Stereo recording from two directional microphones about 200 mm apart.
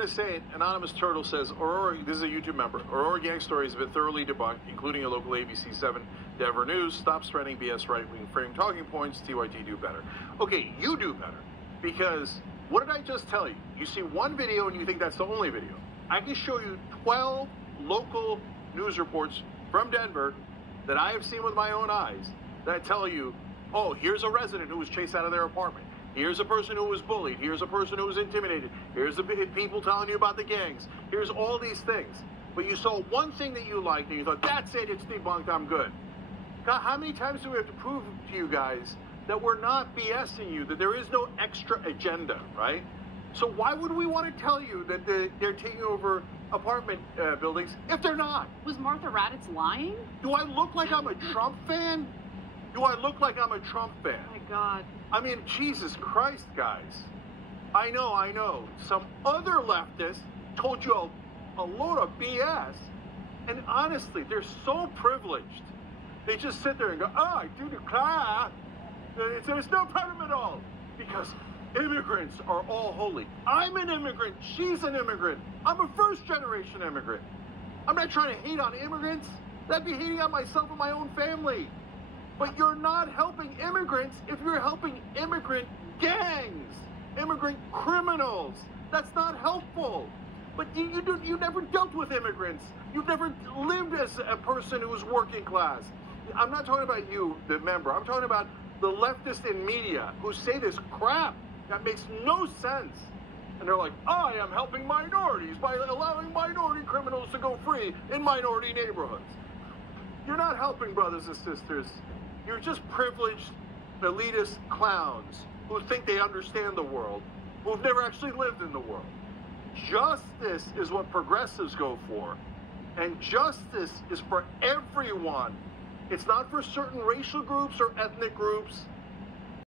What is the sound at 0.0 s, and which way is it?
Speech, 10° right (ahead or behind).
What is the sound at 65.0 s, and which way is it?
Vehicle, 10° right (ahead or behind).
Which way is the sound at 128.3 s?
10° right (ahead or behind).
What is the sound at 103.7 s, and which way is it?
Speech, 10° right (ahead or behind).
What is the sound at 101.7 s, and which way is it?
Speech, 25° right (ahead or behind).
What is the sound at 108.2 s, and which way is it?
Speech, 10° right (ahead or behind).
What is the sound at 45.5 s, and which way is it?
Speech, 25° right (ahead or behind).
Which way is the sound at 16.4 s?
10° right (ahead or behind).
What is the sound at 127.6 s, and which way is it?
Speech, 25° right (ahead or behind).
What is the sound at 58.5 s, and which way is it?
Speech, 10° right (ahead or behind).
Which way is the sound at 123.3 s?
10° right (ahead or behind).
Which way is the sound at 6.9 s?
10° right (ahead or behind).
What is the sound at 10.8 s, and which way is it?
Speech, 10° right (ahead or behind).